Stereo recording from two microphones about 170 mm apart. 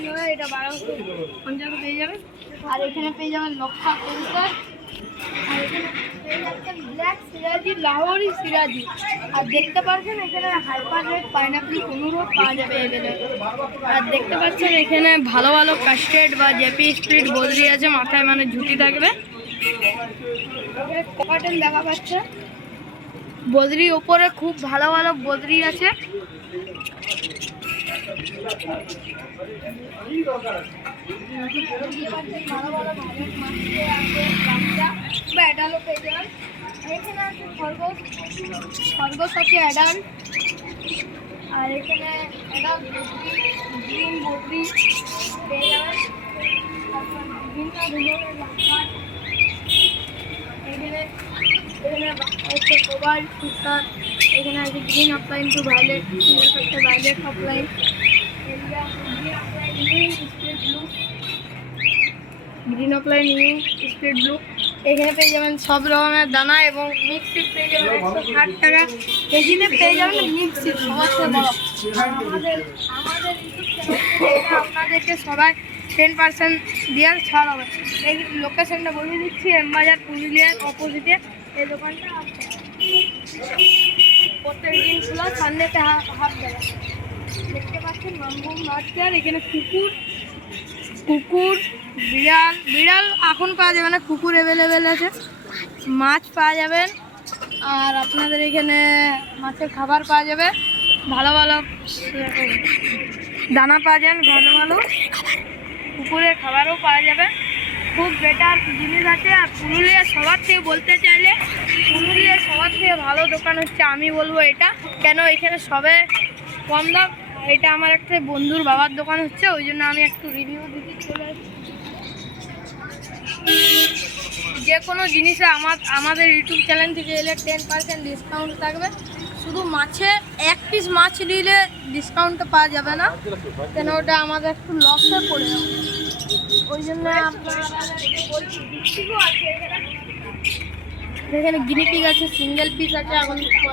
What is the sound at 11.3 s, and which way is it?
Speech, 45° right (ahead or behind).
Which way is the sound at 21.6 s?
45° right (ahead or behind).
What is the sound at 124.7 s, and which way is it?
A woman's voice, 10° right (ahead or behind).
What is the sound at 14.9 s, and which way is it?
Speech, 75° right (ahead or behind).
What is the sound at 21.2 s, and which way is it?
Speech, 35° right (ahead or behind).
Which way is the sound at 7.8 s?
45° right (ahead or behind).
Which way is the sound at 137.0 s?
10° right (ahead or behind).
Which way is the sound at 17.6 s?
45° right (ahead or behind).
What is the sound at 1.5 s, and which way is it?
A woman's voice, 15° right (ahead or behind).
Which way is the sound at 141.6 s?
15° left (ahead or behind).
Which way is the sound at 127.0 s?
10° right (ahead or behind).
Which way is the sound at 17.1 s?
20° right (ahead or behind).